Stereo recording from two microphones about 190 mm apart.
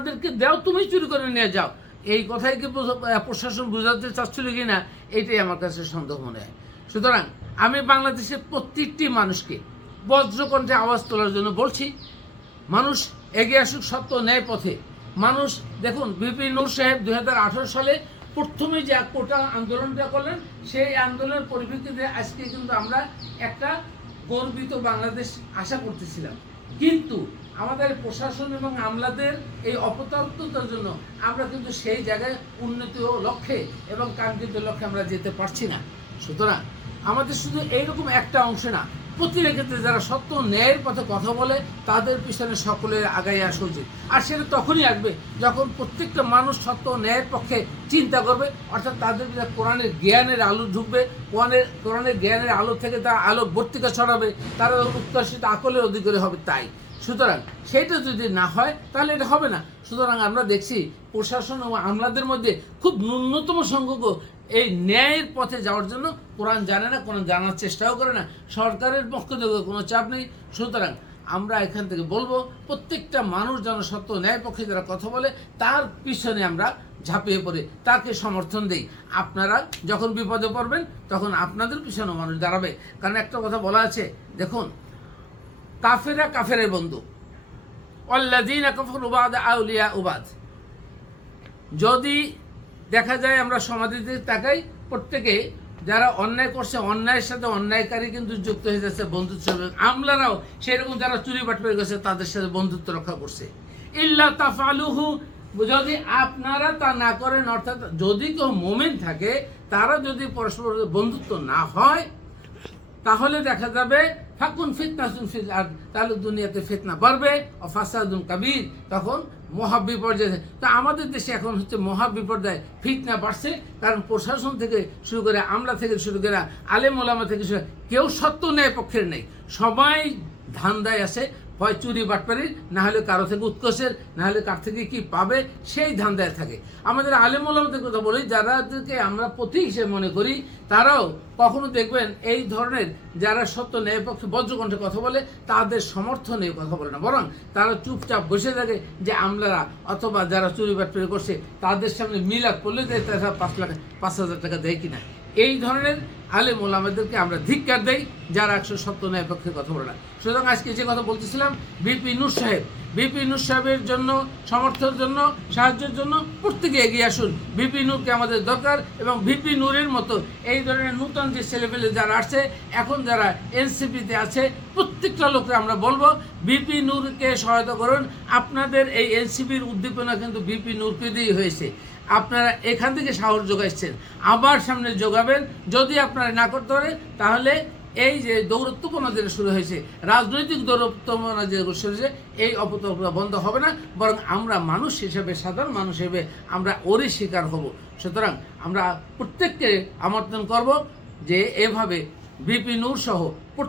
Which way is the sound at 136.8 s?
20° left (ahead or behind).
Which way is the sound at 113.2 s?
15° left (ahead or behind).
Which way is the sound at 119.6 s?
15° left (ahead or behind).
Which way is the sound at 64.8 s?
5° right (ahead or behind).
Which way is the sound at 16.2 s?
10° left (ahead or behind).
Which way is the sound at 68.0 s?
30° left (ahead or behind).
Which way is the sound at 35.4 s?
30° right (ahead or behind).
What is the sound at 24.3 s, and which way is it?
A woman's voice, 60° right (ahead or behind).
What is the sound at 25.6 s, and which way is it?
A woman's voice, 60° right (ahead or behind).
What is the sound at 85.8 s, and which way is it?
Speech, 10° left (ahead or behind).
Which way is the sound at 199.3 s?
10° left (ahead or behind).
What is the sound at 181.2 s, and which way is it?
A man's voice, 10° left (ahead or behind).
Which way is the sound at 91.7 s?
5° left (ahead or behind).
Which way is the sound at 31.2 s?
60° right (ahead or behind).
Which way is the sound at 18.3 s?
35° right (ahead or behind).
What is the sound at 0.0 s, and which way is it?
A woman's voice, 15° left (ahead or behind).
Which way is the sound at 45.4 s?
20° right (ahead or behind).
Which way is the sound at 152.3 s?
20° left (ahead or behind).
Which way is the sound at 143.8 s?
25° left (ahead or behind).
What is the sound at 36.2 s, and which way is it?
Speech, 20° right (ahead or behind).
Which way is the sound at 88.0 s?
Centre (ahead or behind).